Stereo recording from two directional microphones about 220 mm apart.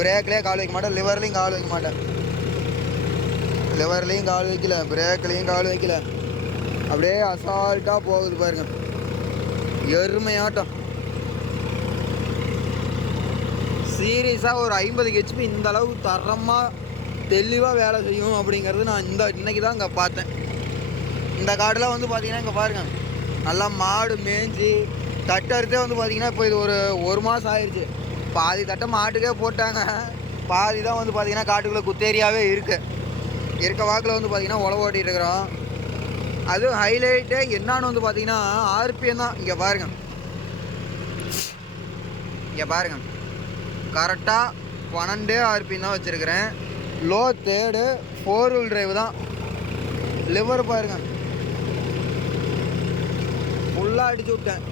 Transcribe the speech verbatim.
பிரேக்லேயே கால் வைக்க மாட்டேன், லிவர்லேயும் கால் வைக்க மாட்டேன். லிவர்லேயும் கால் வைக்கல, பிரேக்லேயும் கால் வைக்கல. அப்படியே அசால்ட்டாக போகுது பாருங்க, எருமையாட்டம். சீரியஸாக ஒரு ஐம்பது ஹெச்பி இந்த அளவுக்கு தரமாக தெளிவாக வேலை செய்யும் அப்படிங்கிறது நான் இந்த இன்றைக்கி தான் இங்கே பார்த்தேன். இந்த காட்டில் வந்து பார்த்திங்கன்னா இங்கே பாருங்கள், நல்லா மாடு மேய்ஞ்சி தட்டறுத்தே வந்து பார்த்திங்கன்னா இப்போ இது ஒரு ஒரு மாதம் ஆயிடுச்சு. பாதி தட்டை மாட்டுக்கே போட்டாங்க, பாதி தான் வந்து பார்த்திங்கன்னா காட்டுக்குள்ளே குத்தேரியாவே இருக்குது. இருக்க வாக்கில் வந்து பார்த்திங்கன்னா உழவு ஓட்டிகிட்டு இருக்கிறோம். அதுவும் ஹைலைட்டே என்னான்னு வந்து பார்த்திங்கன்னா ஆர்பிஎம் தான். இங்கே பாருங்கள், இங்கே பாருங்கள், கரெக்டாக பன்னெண்டே ஆர்பிஎம் தான் வச்சுருக்கிறேன். Low third four wheel drive தான். லிவர் பாருங்கள், ஃபுல்லாக அடிச்சு விட்டேன்.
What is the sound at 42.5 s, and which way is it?
Speech, 5° left (ahead or behind).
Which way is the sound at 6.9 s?
25° left (ahead or behind).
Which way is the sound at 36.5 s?
10° left (ahead or behind).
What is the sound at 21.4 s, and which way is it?
Speech, 15° left (ahead or behind).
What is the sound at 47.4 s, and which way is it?
Speech, 25° left (ahead or behind).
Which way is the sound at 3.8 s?
15° left (ahead or behind).